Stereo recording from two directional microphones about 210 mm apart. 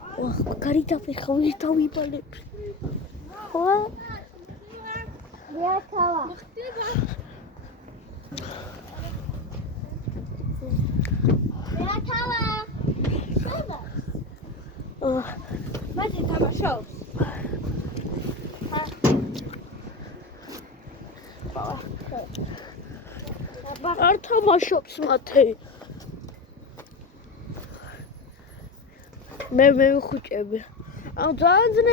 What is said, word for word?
Och, Margarita wychodzi mi polepszy. O! Jaka? Jaka? O! Macie tam show. Ar tamaşops matei. მე მე ხუჭები. ამ ძალიან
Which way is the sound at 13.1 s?
30° left (ahead or behind).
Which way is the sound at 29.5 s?
40° left (ahead or behind).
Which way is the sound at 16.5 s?
15° left (ahead or behind).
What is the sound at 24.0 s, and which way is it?
Speech, 40° left (ahead or behind).